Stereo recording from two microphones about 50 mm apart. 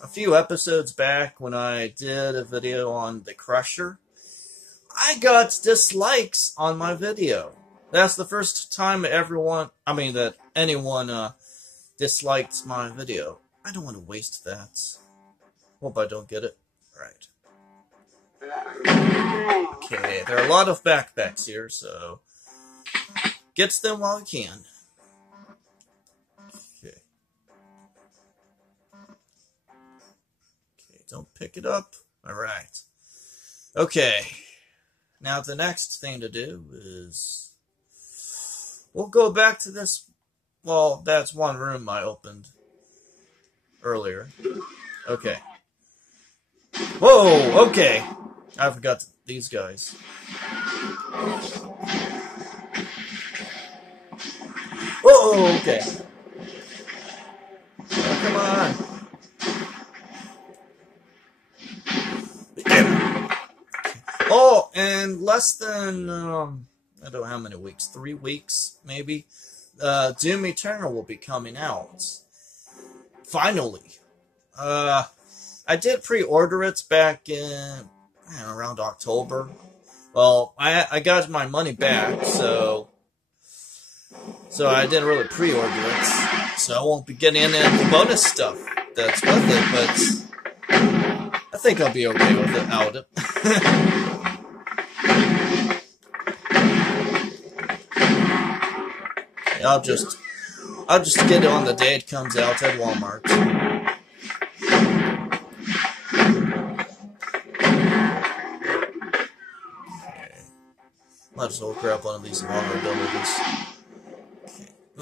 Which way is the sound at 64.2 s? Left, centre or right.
Centre.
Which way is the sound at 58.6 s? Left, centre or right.
Centre.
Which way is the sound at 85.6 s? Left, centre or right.
Centre.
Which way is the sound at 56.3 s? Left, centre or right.
Centre.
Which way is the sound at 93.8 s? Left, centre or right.
Centre.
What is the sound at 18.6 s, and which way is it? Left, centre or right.
Artillery fire, centre.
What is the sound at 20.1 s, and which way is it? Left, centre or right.
Speech, right.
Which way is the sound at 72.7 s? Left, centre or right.
Centre.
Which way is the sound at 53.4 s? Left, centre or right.
Centre.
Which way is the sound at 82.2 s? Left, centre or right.
Right.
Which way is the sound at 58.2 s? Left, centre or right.
Centre.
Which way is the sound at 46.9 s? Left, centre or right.
Right.